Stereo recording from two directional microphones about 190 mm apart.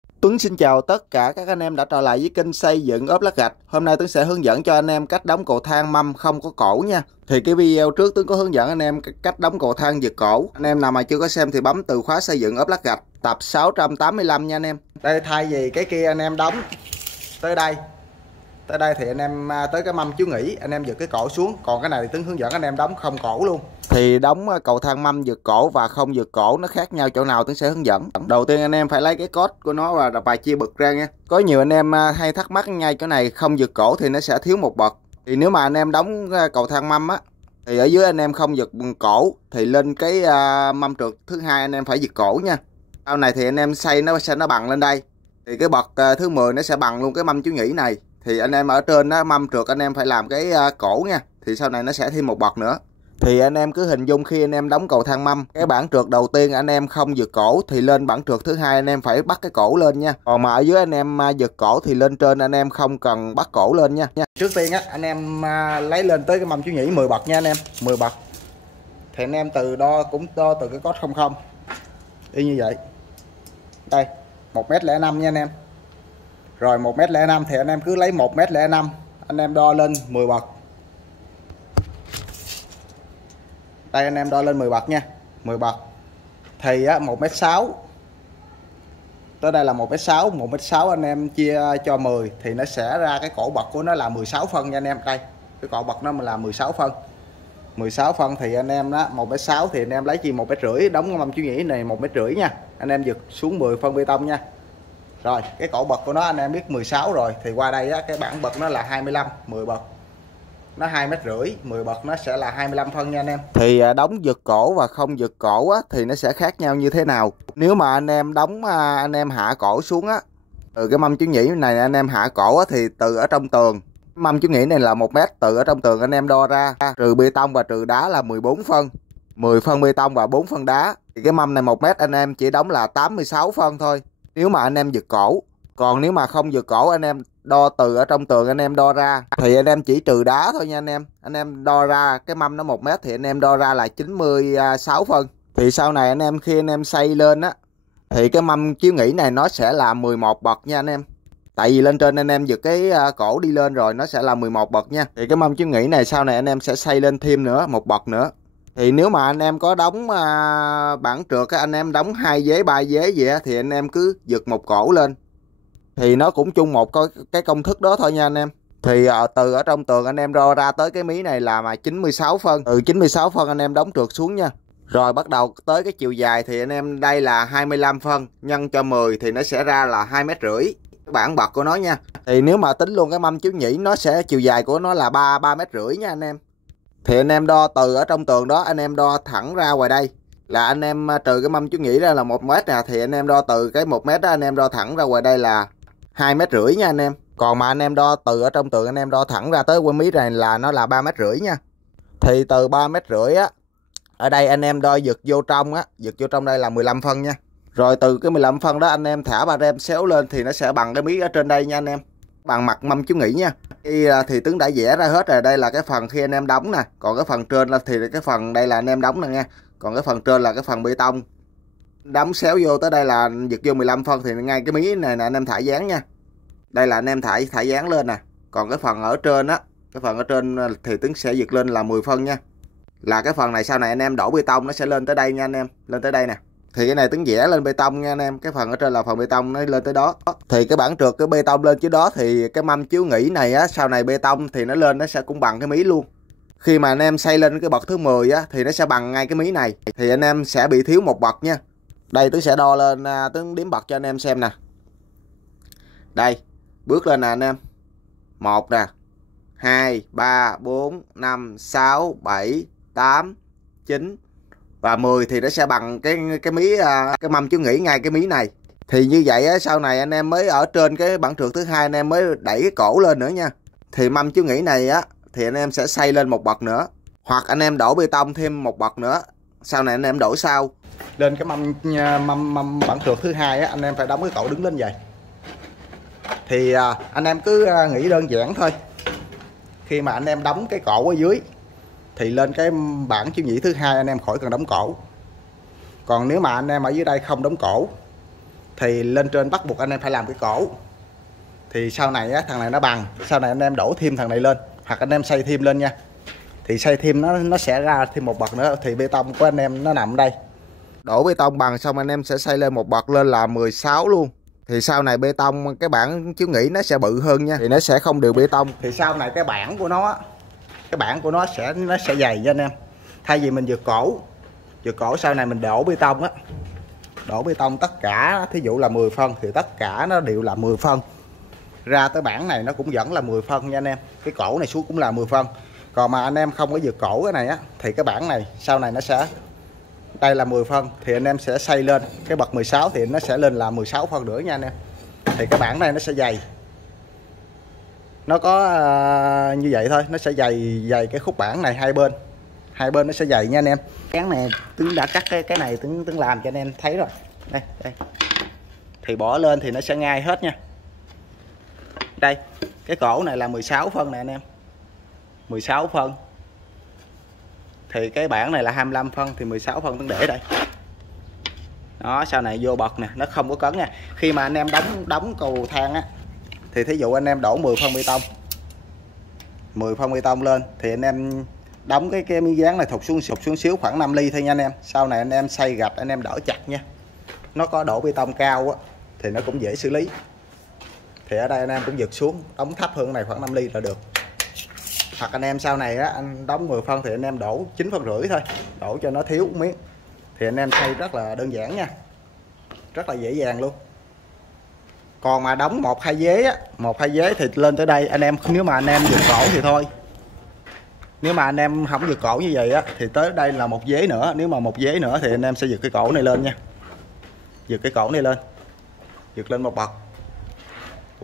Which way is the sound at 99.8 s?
5° right (ahead or behind).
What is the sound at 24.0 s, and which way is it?
Speech, 30° left (ahead or behind).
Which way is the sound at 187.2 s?
20° left (ahead or behind).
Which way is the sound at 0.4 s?
40° left (ahead or behind).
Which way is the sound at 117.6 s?
30° left (ahead or behind).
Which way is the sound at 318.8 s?
10° right (ahead or behind).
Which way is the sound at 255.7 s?
20° left (ahead or behind).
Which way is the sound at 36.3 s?
20° left (ahead or behind).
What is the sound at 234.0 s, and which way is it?
Speech, 15° left (ahead or behind).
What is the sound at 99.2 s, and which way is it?
Speech, 20° right (ahead or behind).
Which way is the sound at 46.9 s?
15° left (ahead or behind).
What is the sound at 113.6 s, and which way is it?
Speech, 35° left (ahead or behind).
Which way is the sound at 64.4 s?
Centre (ahead or behind).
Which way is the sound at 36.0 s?
5° left (ahead or behind).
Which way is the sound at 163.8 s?
20° left (ahead or behind).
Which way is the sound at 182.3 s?
30° left (ahead or behind).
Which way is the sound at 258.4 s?
20° left (ahead or behind).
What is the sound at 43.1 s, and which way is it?
Speech, 20° left (ahead or behind).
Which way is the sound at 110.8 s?
5° left (ahead or behind).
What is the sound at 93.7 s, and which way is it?
A man's voice, centre (ahead or behind).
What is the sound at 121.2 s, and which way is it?
Speech, 25° left (ahead or behind).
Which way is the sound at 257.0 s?
20° left (ahead or behind).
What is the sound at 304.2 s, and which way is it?
Speech, centre (ahead or behind).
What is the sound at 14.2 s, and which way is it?
A man's voice, 5° left (ahead or behind).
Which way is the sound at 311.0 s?
20° left (ahead or behind).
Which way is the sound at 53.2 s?
30° left (ahead or behind).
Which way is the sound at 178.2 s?
5° left (ahead or behind).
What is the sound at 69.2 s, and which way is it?
Speech, centre (ahead or behind).